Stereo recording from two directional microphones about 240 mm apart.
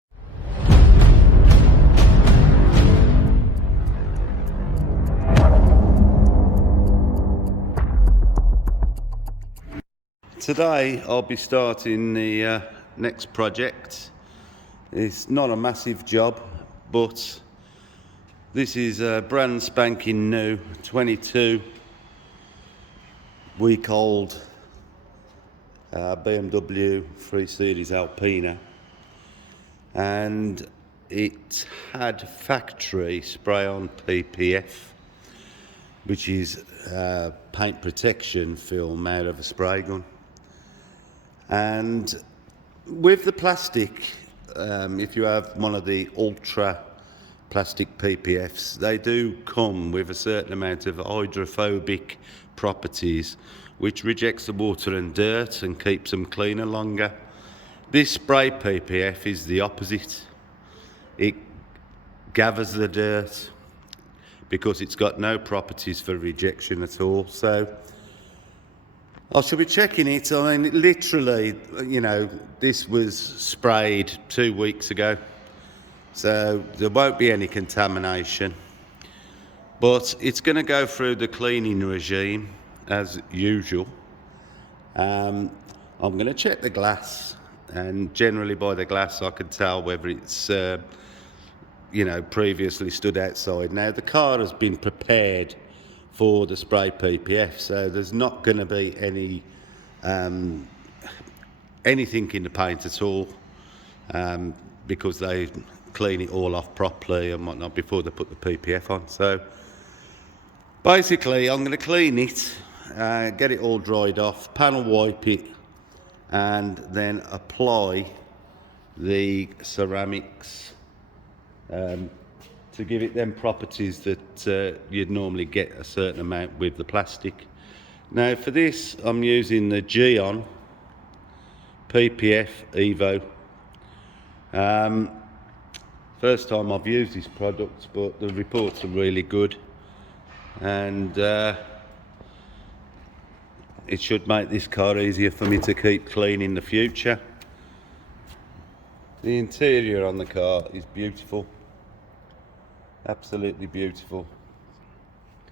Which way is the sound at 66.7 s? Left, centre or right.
Centre.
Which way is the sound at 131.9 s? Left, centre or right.
Centre.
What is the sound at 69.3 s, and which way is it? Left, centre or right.
A man's voice, centre.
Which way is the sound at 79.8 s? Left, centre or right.
Centre.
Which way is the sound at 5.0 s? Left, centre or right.
Centre.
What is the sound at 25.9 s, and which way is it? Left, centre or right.
Speech, centre.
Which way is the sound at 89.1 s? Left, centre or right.
Centre.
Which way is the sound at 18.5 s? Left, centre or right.
Centre.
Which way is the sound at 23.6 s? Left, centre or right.
Centre.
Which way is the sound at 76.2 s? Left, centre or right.
Centre.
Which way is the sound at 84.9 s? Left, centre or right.
Right.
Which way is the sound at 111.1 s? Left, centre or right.
Centre.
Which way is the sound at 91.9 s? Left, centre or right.
Centre.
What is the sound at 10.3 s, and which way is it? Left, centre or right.
Speech, centre.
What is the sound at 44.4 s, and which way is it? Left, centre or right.
Speech, centre.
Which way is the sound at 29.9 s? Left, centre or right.
Centre.